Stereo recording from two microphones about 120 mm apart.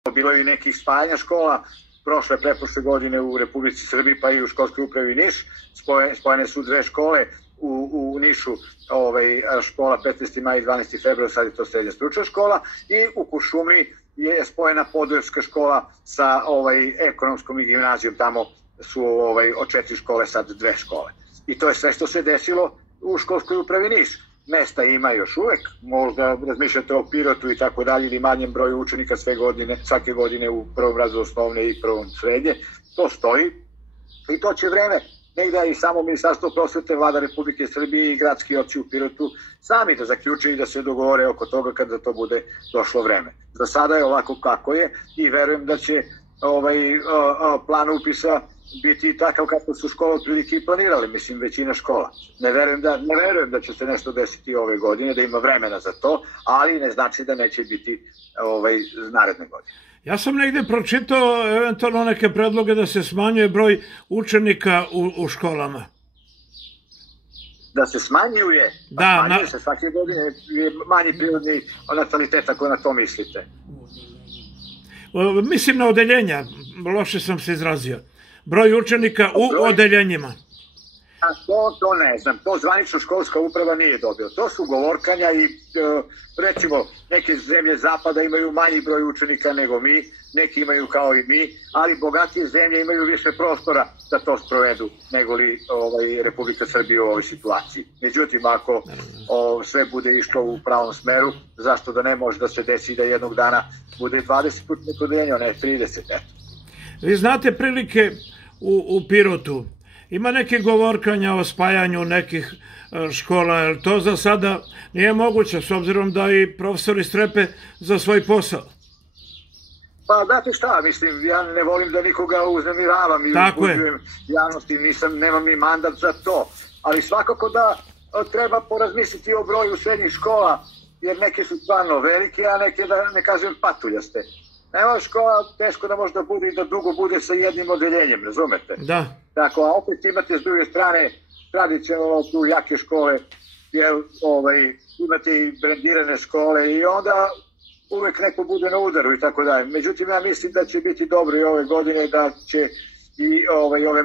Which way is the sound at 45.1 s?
30° left (ahead or behind).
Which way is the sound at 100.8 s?
35° left (ahead or behind).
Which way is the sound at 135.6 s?
40° left (ahead or behind).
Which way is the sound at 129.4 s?
30° left (ahead or behind).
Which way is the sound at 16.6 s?
45° left (ahead or behind).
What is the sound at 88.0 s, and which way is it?
A man's voice, 45° left (ahead or behind).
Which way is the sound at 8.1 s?
35° left (ahead or behind).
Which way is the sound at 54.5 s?
35° left (ahead or behind).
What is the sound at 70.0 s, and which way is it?
Speech, 40° left (ahead or behind).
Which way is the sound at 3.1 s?
35° left (ahead or behind).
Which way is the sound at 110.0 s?
5° right (ahead or behind).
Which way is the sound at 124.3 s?
40° left (ahead or behind).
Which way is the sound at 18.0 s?
40° left (ahead or behind).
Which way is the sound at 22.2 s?
35° left (ahead or behind).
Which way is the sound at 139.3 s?
40° left (ahead or behind).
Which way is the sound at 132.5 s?
45° left (ahead or behind).